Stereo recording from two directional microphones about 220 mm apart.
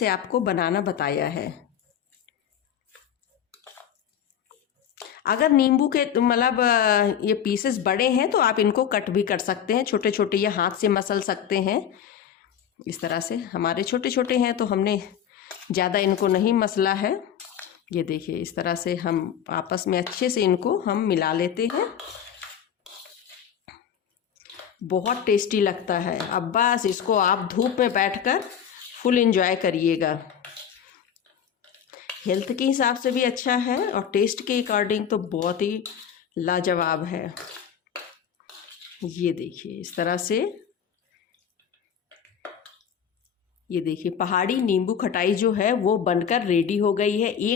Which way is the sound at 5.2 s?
45° left (ahead or behind).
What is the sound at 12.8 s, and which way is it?
Speech, 45° left (ahead or behind).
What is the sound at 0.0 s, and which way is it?
Speech, 45° left (ahead or behind).